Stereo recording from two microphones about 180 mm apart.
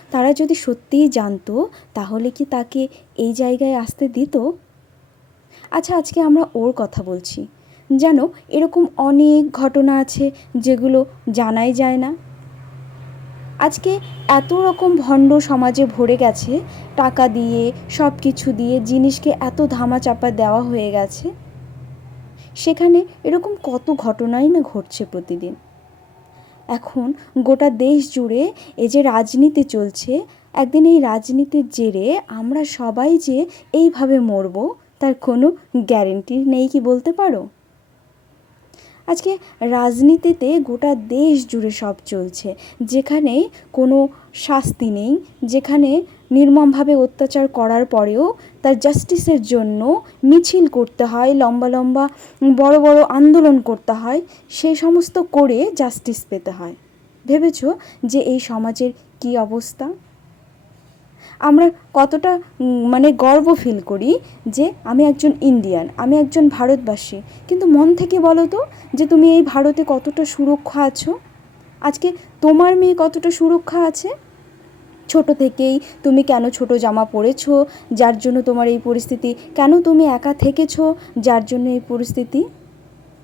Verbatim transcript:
তারা যদি সত্যিই জানতো তাহলে কি তাকে এই জায়গায় আসতে দিত? আচ্ছা, আজকে আমরা ওর কথা বলছি। যেন এরকম অনেক ঘটনা আছে যেগুলো জানাই যায় না। আজকে এত রকম ভণ্ড সমাজে ভরে গেছে, টাকা দিয়ে সব কিছু দিয়ে জিনিসকে এত ধামাচাপা দেওয়া হয়ে গেছে, সেখানে এরকম কত ঘটনাই না ঘটছে প্রতিদিন। এখন গোটা দেশ জুড়ে এই যে রাজনীতি চলছে, একদিন এই রাজনীতির জেরে আমরা সবাই যে এইভাবে মরব তার কোনো গ্যারেন্টি নেই কি বলতে পারো? আজকে রাজনীতিতে গোটা দেশ জুড়ে সব চলছে, যেখানে কোনো শাস্তি নেই, যেখানে নির্মমভাবে অত্যাচার করার পরেও তার জাস্টিসের জন্য মিছিল করতে হয়, লম্বা লম্বা বড় বড় আন্দোলন করতে হয়, সেই সমস্ত করে জাস্টিস পেতে হয়। ভেবেছো যে এই সমাজের কি অবস্থা? আমরা কতটা মানে গর্ব ফিল করি যে আমি একজন ইন্ডিয়ান, আমি একজন ভারতবাসী, কিন্তু মন থেকে বলো তো যে তুমি এই ভারতে কতটা সুরক্ষা আছো? আজকে তোমার মেয়ে কতটা সুরক্ষা আছে? ছোট থেকেই তুমি কেন ছোট জামা পরেছো, যার জন্য তোমার এই পরিস্থিতি? কেন তুমি একা থেকেছো, যার জন্য এই পরিস্থিতি?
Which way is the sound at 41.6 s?
20° left (ahead or behind).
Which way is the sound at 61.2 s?
20° left (ahead or behind).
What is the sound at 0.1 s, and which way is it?
Speech, 25° left (ahead or behind).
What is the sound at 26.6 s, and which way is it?
Speech, 20° left (ahead or behind).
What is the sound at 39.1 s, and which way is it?
Speech, 20° left (ahead or behind).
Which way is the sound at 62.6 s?
10° left (ahead or behind).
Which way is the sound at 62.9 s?
25° left (ahead or behind).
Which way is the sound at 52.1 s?
10° left (ahead or behind).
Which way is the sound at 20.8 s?
25° left (ahead or behind).